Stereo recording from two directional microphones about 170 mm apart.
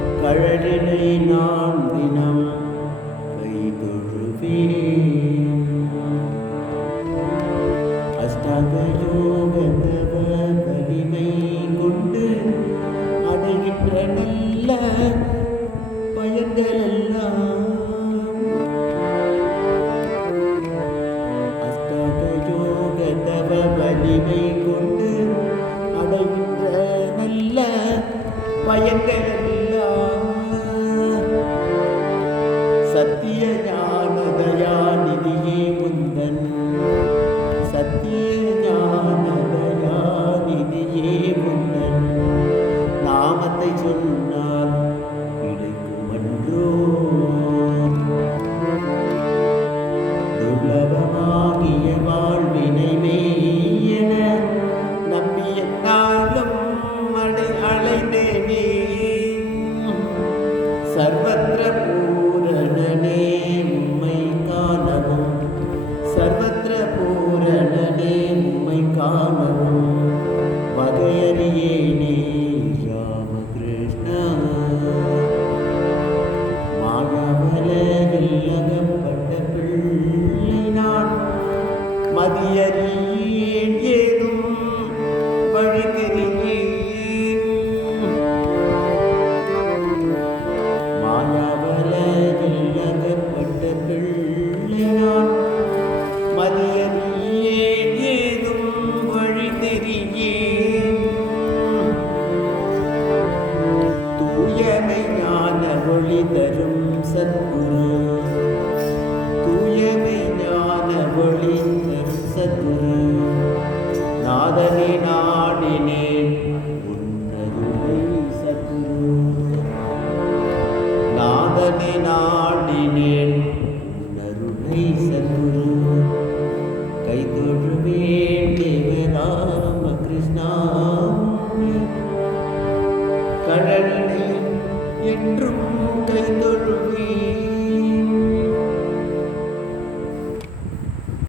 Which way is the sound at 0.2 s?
40° left (ahead or behind).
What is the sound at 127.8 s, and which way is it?
Mantra, 40° left (ahead or behind).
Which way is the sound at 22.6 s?
35° left (ahead or behind).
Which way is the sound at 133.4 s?
40° left (ahead or behind).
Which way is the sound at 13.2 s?
35° left (ahead or behind).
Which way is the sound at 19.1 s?
10° left (ahead or behind).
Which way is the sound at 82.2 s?
35° left (ahead or behind).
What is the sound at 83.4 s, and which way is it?
Mantra, 35° left (ahead or behind).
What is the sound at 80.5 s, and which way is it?
Mantra, 35° left (ahead or behind).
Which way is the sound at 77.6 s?
35° left (ahead or behind).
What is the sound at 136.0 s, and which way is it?
Chant, 35° left (ahead or behind).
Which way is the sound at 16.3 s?
35° left (ahead or behind).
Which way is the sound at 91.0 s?
35° left (ahead or behind).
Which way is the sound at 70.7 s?
35° left (ahead or behind).